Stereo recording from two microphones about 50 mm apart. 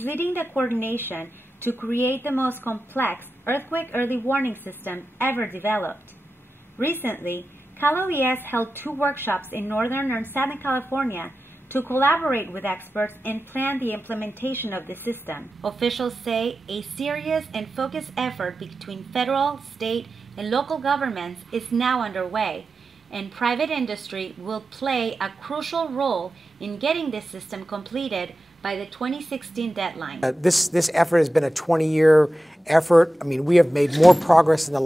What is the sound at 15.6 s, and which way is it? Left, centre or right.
A woman's voice, centre.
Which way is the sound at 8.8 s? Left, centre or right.
Centre.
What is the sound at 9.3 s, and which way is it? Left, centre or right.
A woman's voice, left.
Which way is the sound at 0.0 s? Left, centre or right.
Left.